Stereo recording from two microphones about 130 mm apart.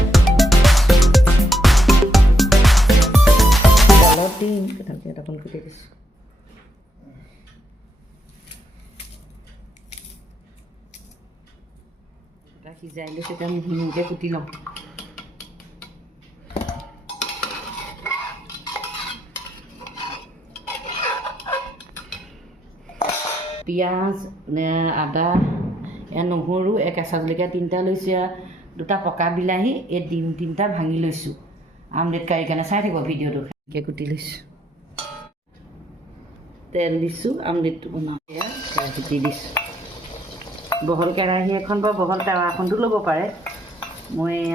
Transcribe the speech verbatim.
এখন কেটে দিচ্ছি। এটা সিজাইলে সেটা আমি ধুনীয়াকৈ কুটি লওঁ। পিঁয়াজ, আদা, নহৰু, এক কেঁচা জলকীয়া তিনিটা লৈছোঁ, দুটা পকা বিলাহী, এই ডিম তিনিটা ভাঙি লৈছোঁ। আমলেট কাৰীৰ কাৰণে চাই থাকিব ভিডিঅ'টো। এনেকৈ কুটি লৈছোঁ। তেল দিছোঁ, আমলেটটো বনাওঁ। এয়া কেৰাহীত দি দিছোঁ। বহল কেৰাহী এখন বা বহল টাৱা এখনটো ল'ব পাৰে। মই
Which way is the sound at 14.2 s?
75° right (ahead or behind).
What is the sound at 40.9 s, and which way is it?
Speech, 35° right (ahead or behind).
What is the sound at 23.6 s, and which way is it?
Speech, 90° right.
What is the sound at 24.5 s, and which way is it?
Speech, 75° right (ahead or behind).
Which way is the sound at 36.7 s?
55° right (ahead or behind).